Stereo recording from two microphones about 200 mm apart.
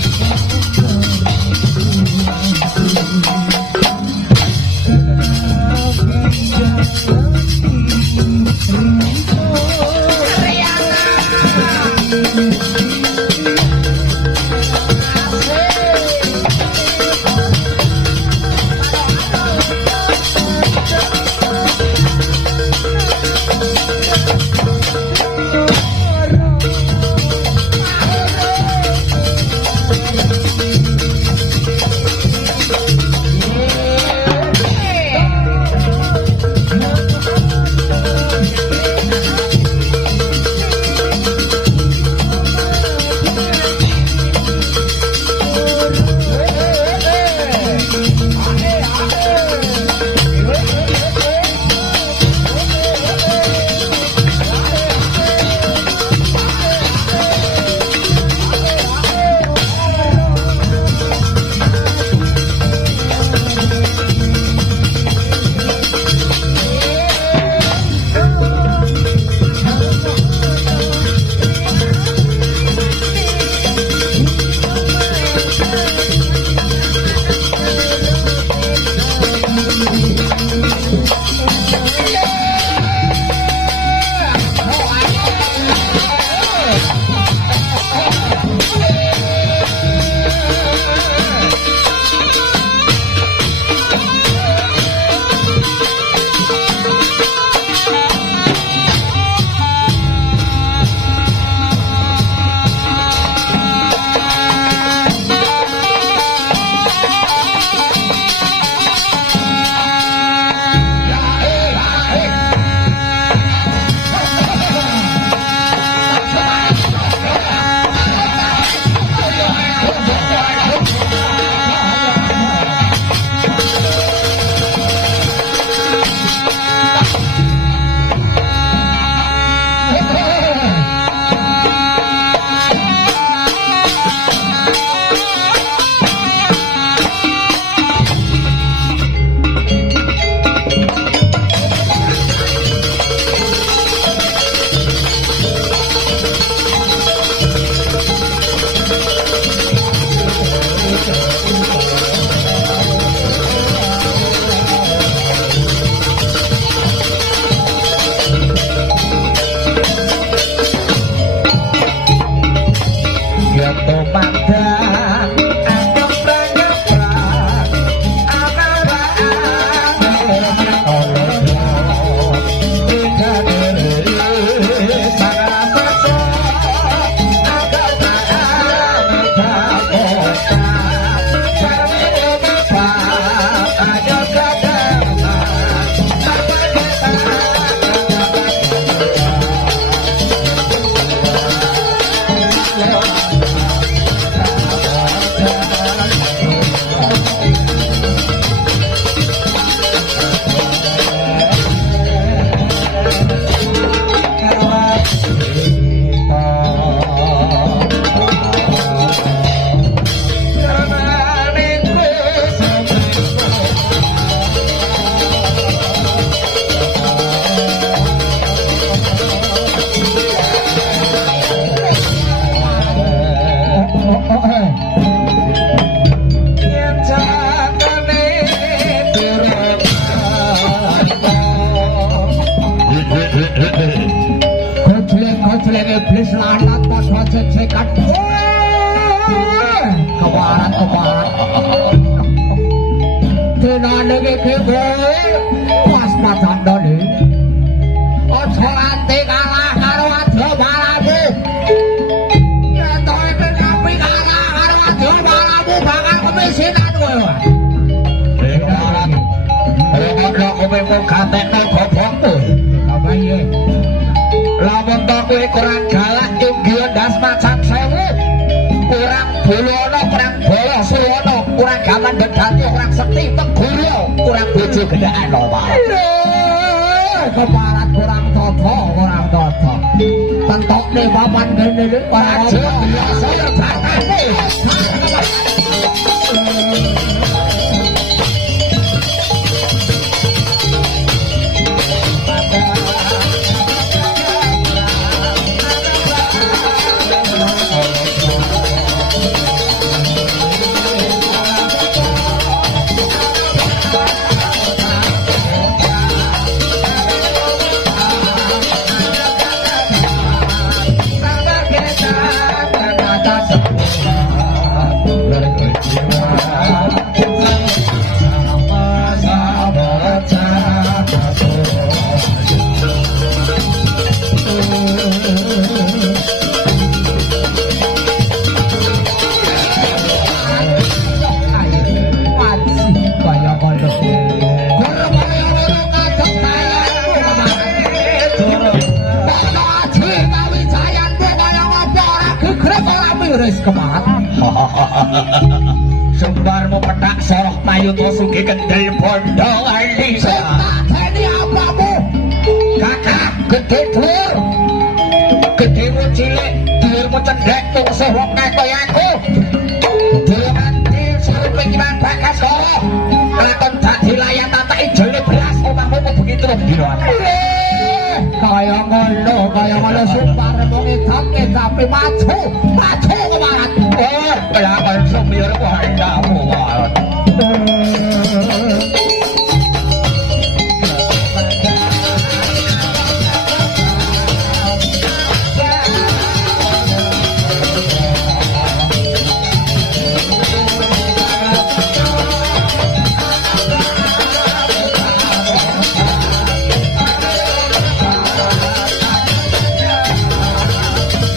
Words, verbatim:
kurang galak Inggil das macan sewu kurang bulono kurang bolos suwono kurang gaman dedati kurang sekti tegulyo kurang bojo gedaan normal keparat kurang toto kurang toto tentok nih papan gini kurang biasa ya batane Sembarmu petak sorok mayuto sugi kendel bondo ali tak jadi apamu kakak gede dur gede mu cilik durmu cendek tungsuh wong kaya aku dianti suruh pengiran bakas kok akan tak dilayan tata ijoli belas omahmu begitu biro kaya ngono kaya ngono sembarmu ngitake tapi maju maju kemarin oh belakang sumir wahindamu warat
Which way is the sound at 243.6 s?
55° left (ahead or behind).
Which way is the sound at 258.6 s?
50° left (ahead or behind).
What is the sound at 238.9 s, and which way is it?
Music, 50° left (ahead or behind).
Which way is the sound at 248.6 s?
55° left (ahead or behind).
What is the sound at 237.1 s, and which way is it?
Music, 50° left (ahead or behind).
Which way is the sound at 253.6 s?
50° left (ahead or behind).